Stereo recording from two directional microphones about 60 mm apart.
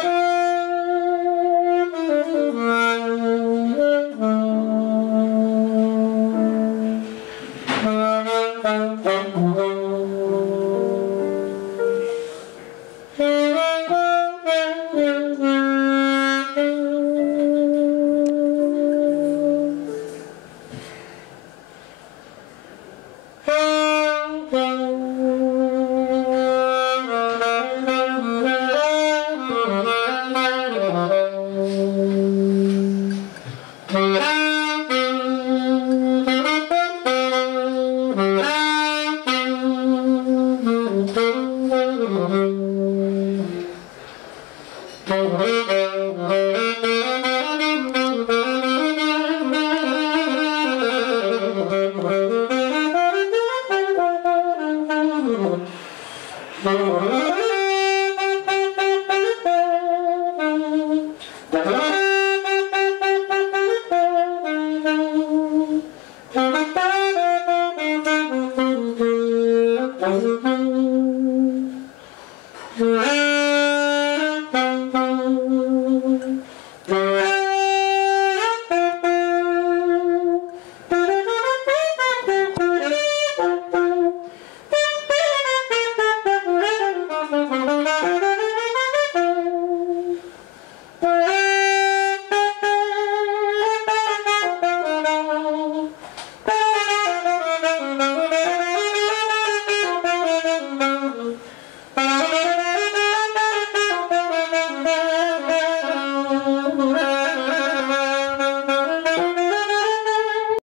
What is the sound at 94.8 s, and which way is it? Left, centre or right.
Saxophone, centre.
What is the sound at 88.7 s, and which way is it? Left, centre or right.
Music, centre.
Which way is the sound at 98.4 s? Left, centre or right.
Left.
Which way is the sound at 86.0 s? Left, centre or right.
Centre.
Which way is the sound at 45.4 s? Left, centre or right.
Centre.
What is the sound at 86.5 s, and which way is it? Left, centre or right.
Saxophone, centre.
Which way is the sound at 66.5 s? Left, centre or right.
Centre.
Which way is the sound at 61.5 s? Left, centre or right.
Centre.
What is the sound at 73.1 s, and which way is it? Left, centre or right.
Saxophone, centre.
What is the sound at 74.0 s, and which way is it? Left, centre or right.
Saxophone, centre.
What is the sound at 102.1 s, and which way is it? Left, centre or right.
Music, centre.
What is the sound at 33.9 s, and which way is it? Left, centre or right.
Saxophone, centre.